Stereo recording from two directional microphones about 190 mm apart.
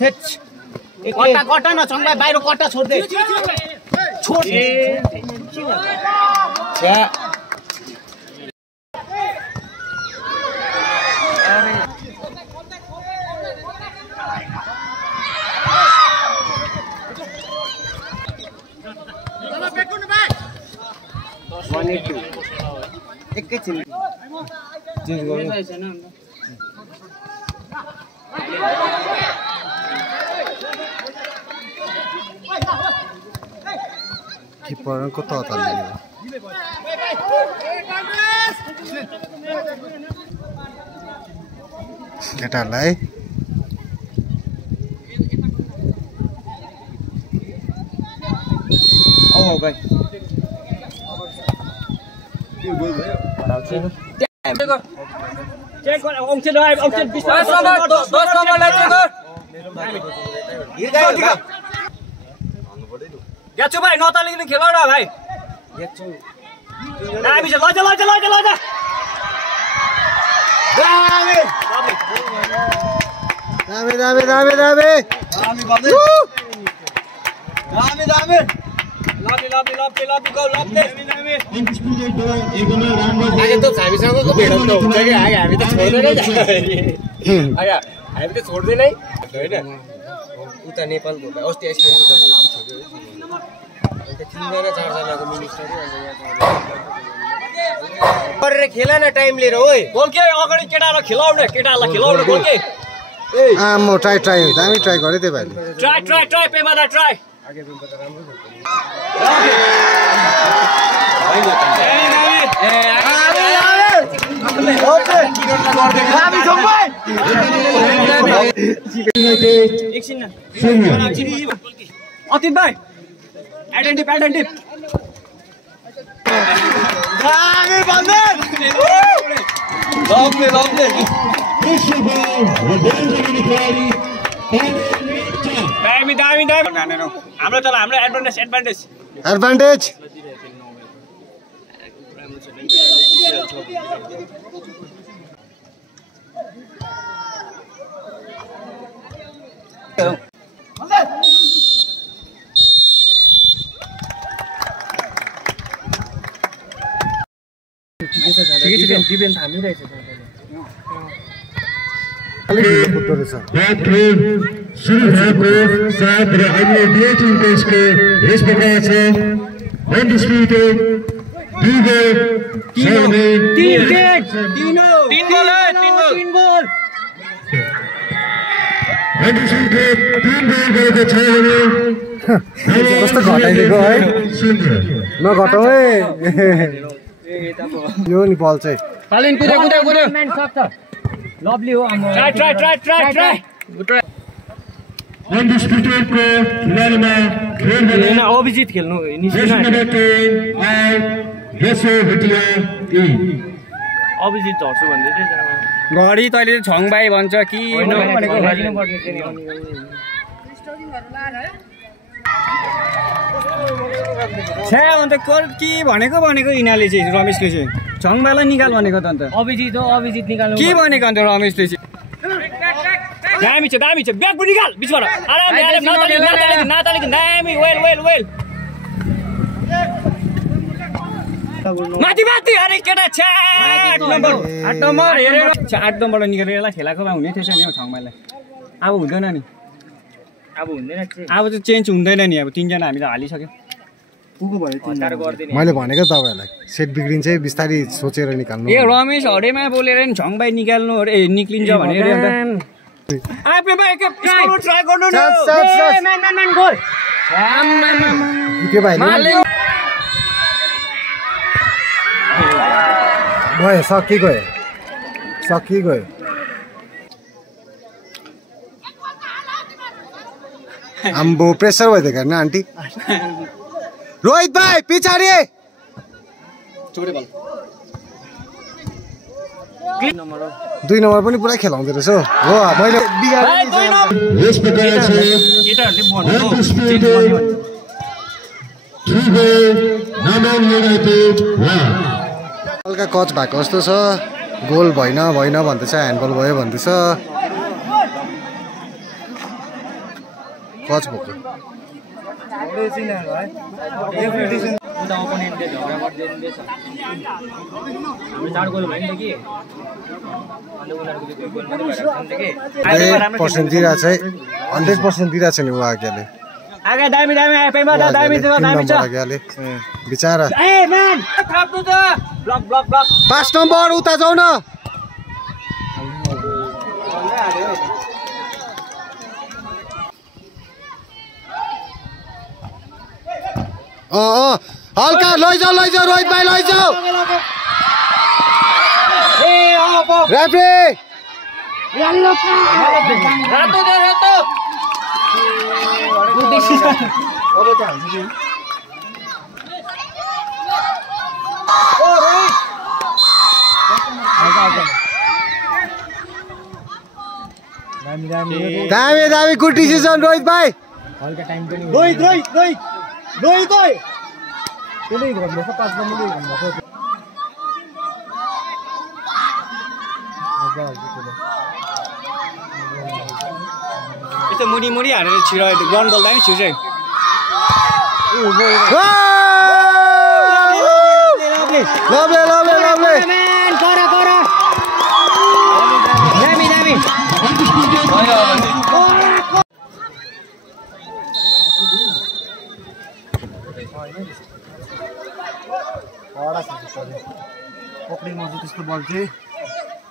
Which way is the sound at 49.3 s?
60° left (ahead or behind).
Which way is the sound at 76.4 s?
65° left (ahead or behind).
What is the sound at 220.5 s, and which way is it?
Speech, 85° left.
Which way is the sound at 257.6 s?
50° right (ahead or behind).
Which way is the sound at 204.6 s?
50° right (ahead or behind).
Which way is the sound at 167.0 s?
50° left (ahead or behind).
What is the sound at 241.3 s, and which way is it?
A man's voice, 70° left (ahead or behind).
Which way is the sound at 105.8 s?
35° left (ahead or behind).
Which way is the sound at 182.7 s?
30° left (ahead or behind).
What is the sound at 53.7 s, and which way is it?
Speech, 30° left (ahead or behind).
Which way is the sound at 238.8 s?
70° left (ahead or behind).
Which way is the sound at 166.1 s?
35° left (ahead or behind).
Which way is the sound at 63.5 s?
20° left (ahead or behind).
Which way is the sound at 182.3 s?
5° left (ahead or behind).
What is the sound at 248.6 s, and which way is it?
Speech, 60° left (ahead or behind).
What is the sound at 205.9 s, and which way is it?
Speech, 85° left.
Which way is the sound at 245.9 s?
25° left (ahead or behind).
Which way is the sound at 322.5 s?
15° right (ahead or behind).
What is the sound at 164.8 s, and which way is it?
A man's voice, 25° left (ahead or behind).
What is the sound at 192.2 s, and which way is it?
Speech, 45° left (ahead or behind).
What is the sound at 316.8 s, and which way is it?
Speech, 20° right (ahead or behind).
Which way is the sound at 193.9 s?
55° right (ahead or behind).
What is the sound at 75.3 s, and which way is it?
Speech, 60° left (ahead or behind).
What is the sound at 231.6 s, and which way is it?
Speech, 65° left (ahead or behind).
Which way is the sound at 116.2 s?
10° right (ahead or behind).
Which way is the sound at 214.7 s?
75° left (ahead or behind).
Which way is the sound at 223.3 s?
40° left (ahead or behind).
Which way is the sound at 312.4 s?
10° right (ahead or behind).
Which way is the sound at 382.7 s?
50° right (ahead or behind).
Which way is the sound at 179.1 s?
10° left (ahead or behind).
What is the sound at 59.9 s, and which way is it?
Speech, 50° left (ahead or behind).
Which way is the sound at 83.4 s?
50° left (ahead or behind).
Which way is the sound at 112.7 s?
25° left (ahead or behind).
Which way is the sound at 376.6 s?
40° left (ahead or behind).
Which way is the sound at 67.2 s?
25° left (ahead or behind).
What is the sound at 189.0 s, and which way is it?
A man's voice, 50° right (ahead or behind).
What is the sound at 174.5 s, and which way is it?
Speech, 70° left (ahead or behind).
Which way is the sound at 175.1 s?
60° right (ahead or behind).